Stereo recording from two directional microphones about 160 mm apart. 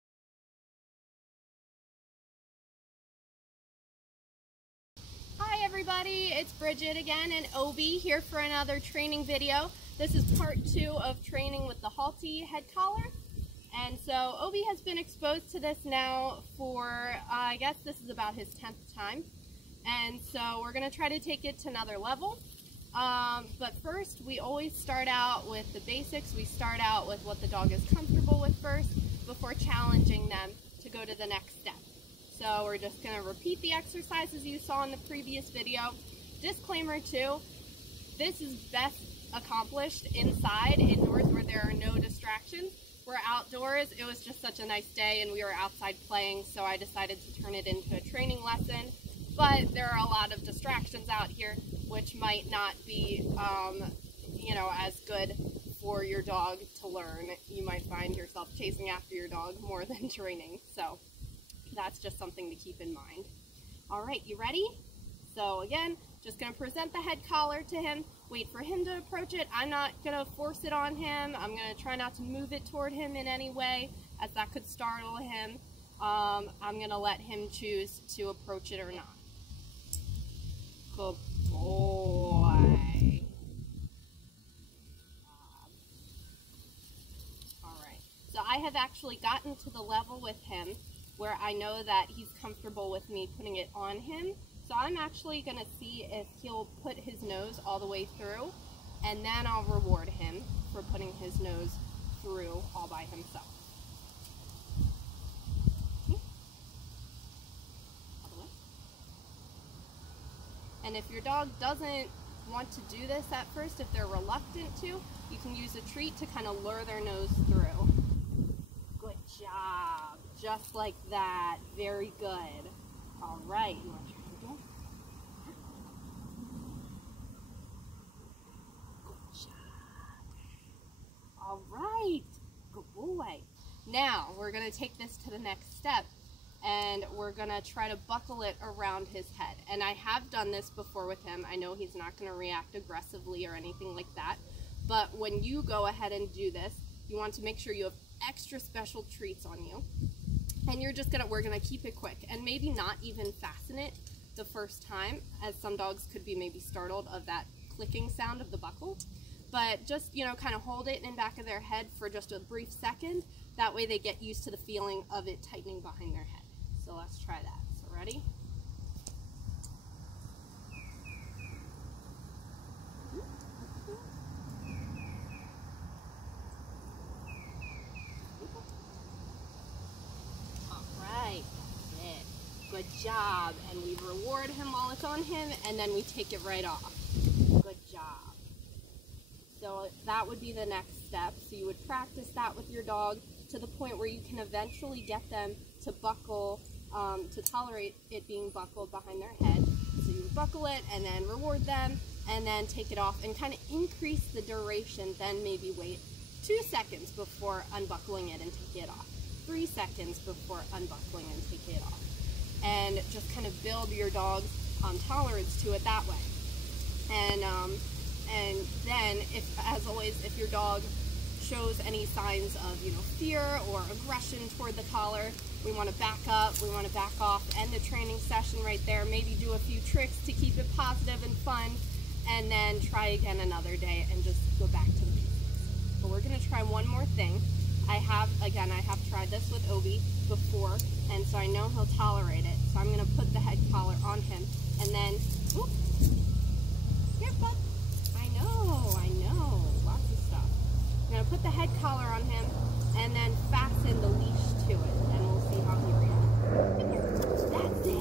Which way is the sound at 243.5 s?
Centre (ahead or behind).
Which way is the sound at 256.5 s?
50° left (ahead or behind).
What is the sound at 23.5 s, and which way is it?
A woman's voice, 5° right (ahead or behind).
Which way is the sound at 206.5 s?
10° right (ahead or behind).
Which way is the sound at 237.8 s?
Centre (ahead or behind).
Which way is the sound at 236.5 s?
5° right (ahead or behind).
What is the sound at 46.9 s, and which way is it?
Speech, 5° right (ahead or behind).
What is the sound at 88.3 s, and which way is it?
A woman's voice, 5° right (ahead or behind).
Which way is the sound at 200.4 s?
5° right (ahead or behind).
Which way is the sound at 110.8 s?
5° right (ahead or behind).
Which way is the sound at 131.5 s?
5° right (ahead or behind).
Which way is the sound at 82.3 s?
5° right (ahead or behind).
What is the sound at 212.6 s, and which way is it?
Static, 5° right (ahead or behind).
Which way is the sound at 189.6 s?
5° right (ahead or behind).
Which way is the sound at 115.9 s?
5° right (ahead or behind).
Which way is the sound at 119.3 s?
5° right (ahead or behind).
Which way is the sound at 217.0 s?
Centre (ahead or behind).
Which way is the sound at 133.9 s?
5° right (ahead or behind).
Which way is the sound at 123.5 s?
10° right (ahead or behind).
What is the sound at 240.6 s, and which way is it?
Speech, centre (ahead or behind).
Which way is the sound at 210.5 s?
10° right (ahead or behind).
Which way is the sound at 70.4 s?
5° right (ahead or behind).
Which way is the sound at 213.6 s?
5° right (ahead or behind).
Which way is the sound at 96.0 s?
5° right (ahead or behind).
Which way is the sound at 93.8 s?
5° right (ahead or behind).